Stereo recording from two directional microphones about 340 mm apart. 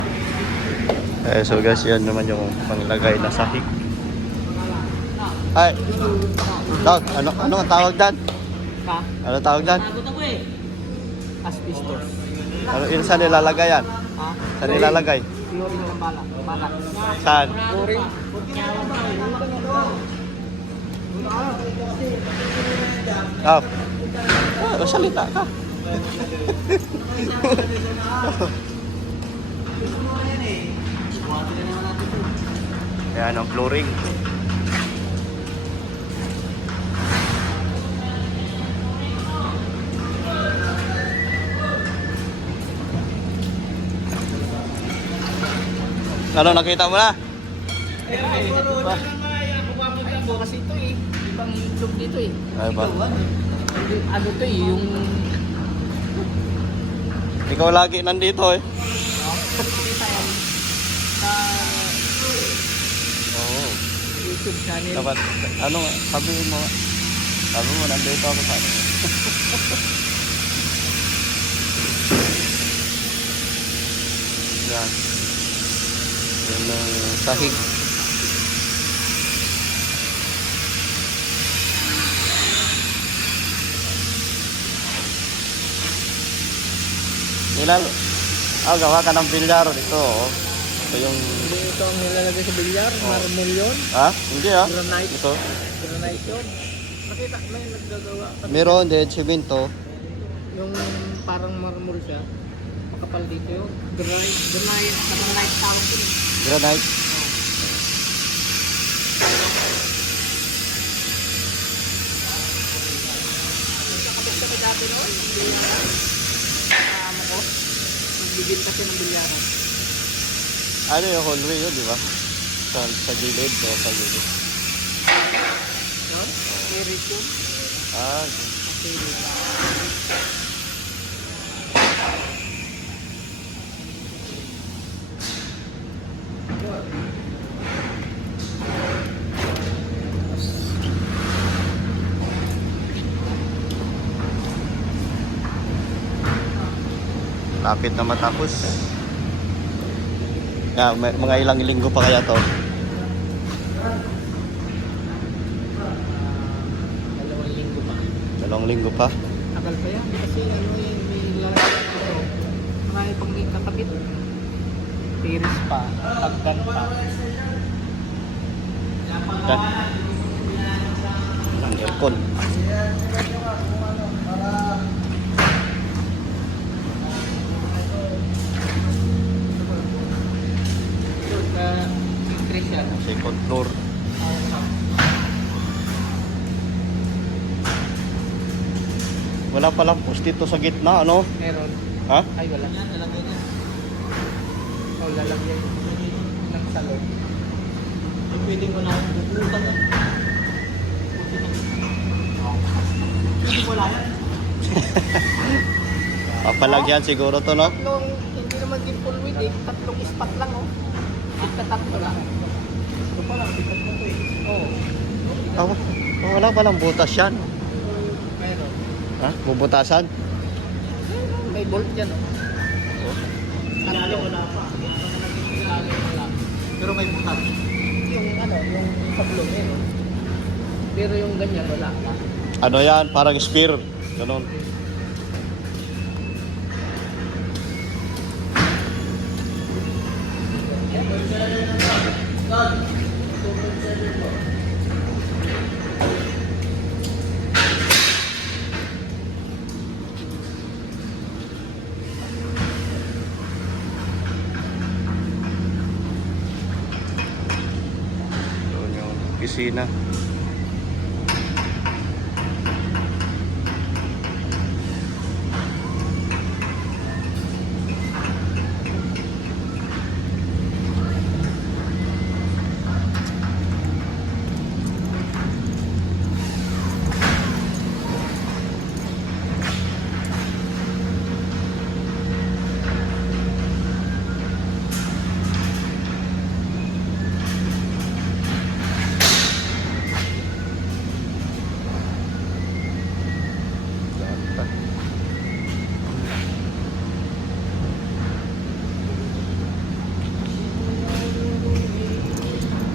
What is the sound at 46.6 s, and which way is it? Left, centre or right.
Speech, centre.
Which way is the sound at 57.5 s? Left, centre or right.
Centre.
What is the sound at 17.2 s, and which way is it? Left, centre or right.
Speech, centre.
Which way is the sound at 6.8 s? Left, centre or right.
Centre.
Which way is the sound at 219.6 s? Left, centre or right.
Right.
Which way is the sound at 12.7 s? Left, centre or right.
Centre.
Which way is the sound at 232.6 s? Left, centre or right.
Centre.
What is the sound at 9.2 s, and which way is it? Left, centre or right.
Speech, centre.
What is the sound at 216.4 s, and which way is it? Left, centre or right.
Speech, right.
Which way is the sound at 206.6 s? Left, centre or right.
Centre.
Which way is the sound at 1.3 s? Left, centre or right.
Centre.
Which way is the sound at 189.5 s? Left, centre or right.
Centre.